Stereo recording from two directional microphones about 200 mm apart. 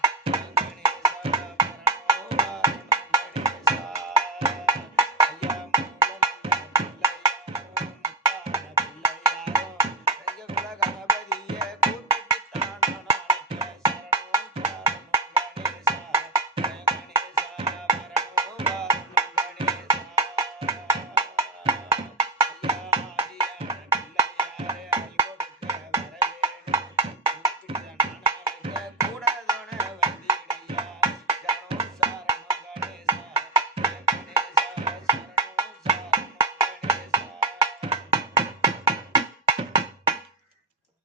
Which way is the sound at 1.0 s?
25° right (ahead or behind).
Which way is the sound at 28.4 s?
15° right (ahead or behind).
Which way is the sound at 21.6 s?
25° right (ahead or behind).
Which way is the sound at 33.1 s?
25° right (ahead or behind).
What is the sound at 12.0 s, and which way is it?
Music, 25° right (ahead or behind).